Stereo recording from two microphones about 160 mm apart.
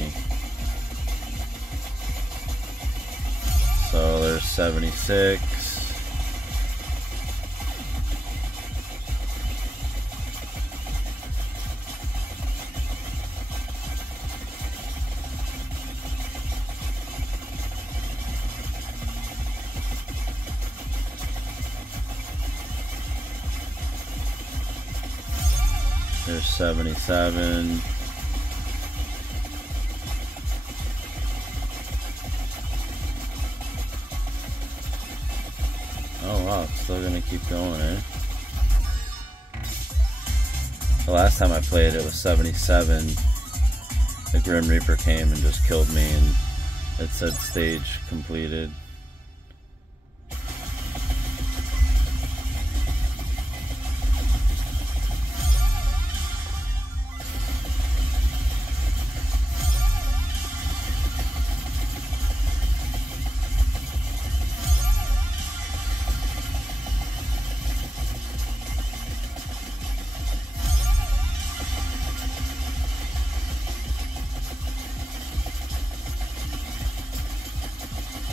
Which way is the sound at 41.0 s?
10° right (ahead or behind).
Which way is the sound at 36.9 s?
15° right (ahead or behind).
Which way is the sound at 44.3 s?
20° right (ahead or behind).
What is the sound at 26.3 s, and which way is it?
Speech, 20° right (ahead or behind).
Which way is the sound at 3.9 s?
20° right (ahead or behind).